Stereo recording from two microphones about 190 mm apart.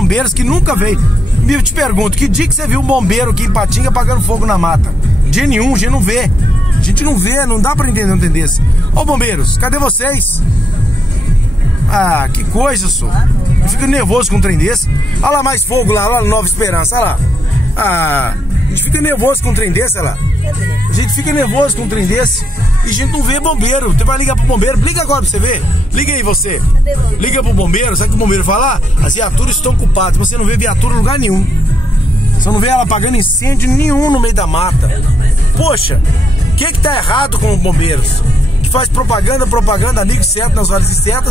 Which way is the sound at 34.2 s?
35° left (ahead or behind).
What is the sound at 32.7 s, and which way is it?
Speech, 35° left (ahead or behind).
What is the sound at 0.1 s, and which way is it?
Speech, centre (ahead or behind).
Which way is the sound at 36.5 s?
30° left (ahead or behind).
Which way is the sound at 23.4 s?
40° left (ahead or behind).